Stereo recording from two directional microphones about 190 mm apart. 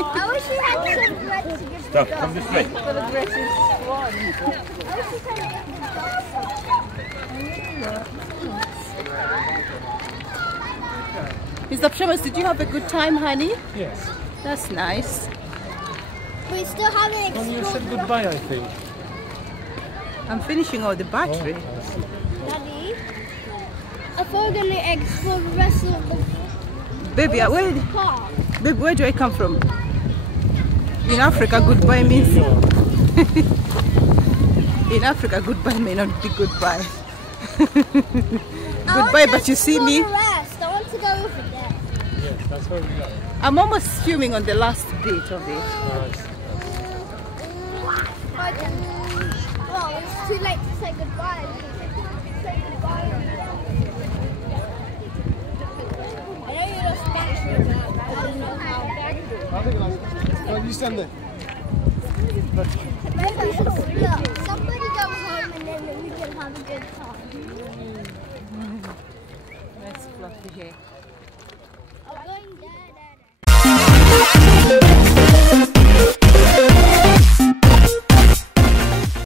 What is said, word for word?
I wish we had some bread to give Stop, the come this way. For the British Swan. I wish we could have Mister Pshemas, did you have a good time, honey? Yes. That's nice. We still haven't explored. Well, you said goodbye, I think. I'm finishing all the battery. Oh, Daddy, I thought we were going to explore the rest of the Baby, where, park. Baby, where do I come from? In Africa, goodbye means... In Africa, goodbye may not be goodbye. Goodbye, but you see me? I want to go over there. Yes, that's where we go. I'm almost filming on the last bit of it. Nice. Oh, it's too late to say goodbye. Say goodbye. I know you're not Spanish, but I don't know how. I think that's... Well, you stand there. Maybe look, somebody go home and then we can have a good time. Nice fluffy hair. I'm going there.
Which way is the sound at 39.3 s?
5° right (ahead or behind).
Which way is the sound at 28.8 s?
5° right (ahead or behind).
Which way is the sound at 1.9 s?
50° right (ahead or behind).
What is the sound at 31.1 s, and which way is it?
Speech, centre (ahead or behind).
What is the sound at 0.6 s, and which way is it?
Speech, 35° right (ahead or behind).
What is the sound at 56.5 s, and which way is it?
Hubbub, 30° left (ahead or behind).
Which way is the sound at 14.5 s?
5° right (ahead or behind).